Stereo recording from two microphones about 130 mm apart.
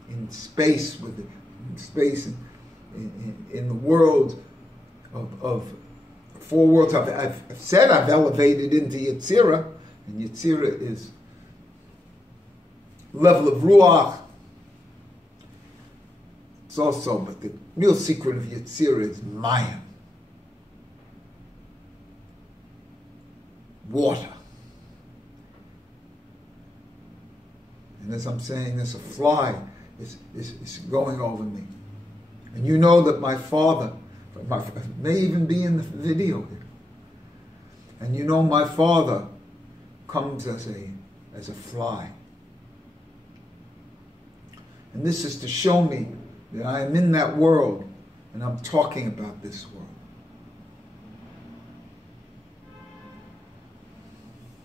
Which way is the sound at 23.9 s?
30° right (ahead or behind).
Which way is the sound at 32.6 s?
30° right (ahead or behind).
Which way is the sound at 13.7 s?
30° right (ahead or behind).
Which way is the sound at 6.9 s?
20° right (ahead or behind).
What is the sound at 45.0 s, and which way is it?
A man's voice, 25° right (ahead or behind).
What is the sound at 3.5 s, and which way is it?
A man's voice, 15° right (ahead or behind).